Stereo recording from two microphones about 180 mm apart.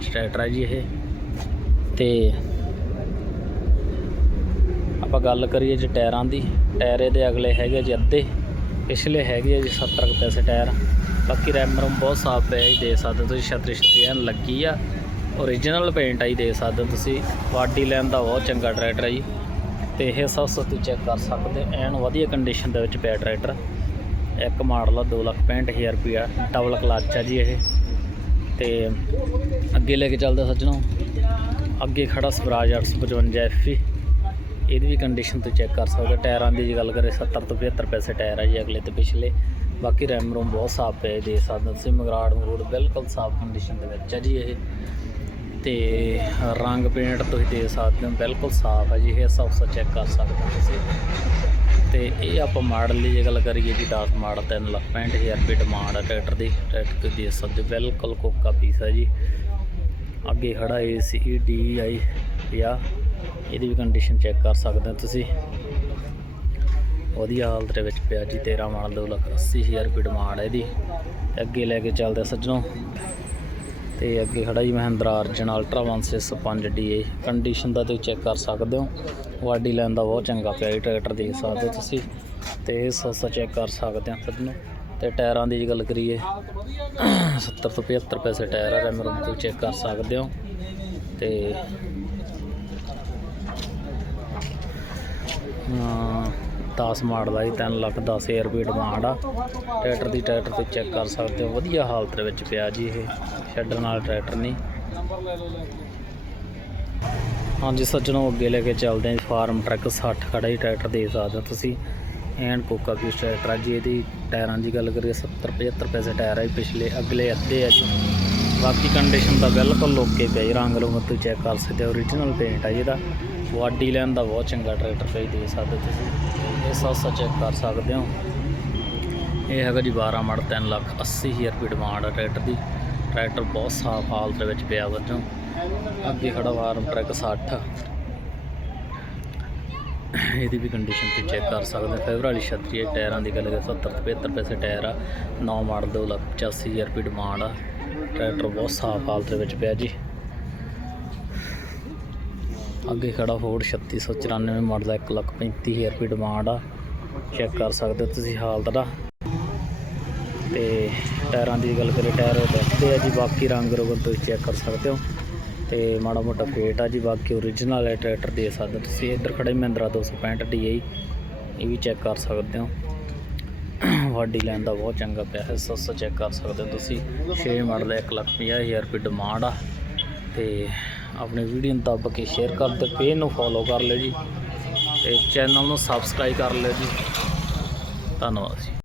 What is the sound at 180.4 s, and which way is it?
Speech, 5° left (ahead or behind).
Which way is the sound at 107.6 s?
5° left (ahead or behind).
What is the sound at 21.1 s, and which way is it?
Speech, centre (ahead or behind).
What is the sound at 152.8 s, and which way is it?
Speech, 25° left (ahead or behind).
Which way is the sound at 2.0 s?
Centre (ahead or behind).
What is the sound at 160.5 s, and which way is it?
Speech, 10° left (ahead or behind).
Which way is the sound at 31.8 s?
15° left (ahead or behind).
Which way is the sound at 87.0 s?
30° left (ahead or behind).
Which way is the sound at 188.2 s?
5° left (ahead or behind).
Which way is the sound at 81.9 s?
30° left (ahead or behind).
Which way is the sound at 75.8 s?
35° left (ahead or behind).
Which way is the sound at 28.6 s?
10° left (ahead or behind).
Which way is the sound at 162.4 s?
40° left (ahead or behind).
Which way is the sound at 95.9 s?
20° left (ahead or behind).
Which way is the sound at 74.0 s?
15° left (ahead or behind).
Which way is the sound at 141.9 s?
Centre (ahead or behind).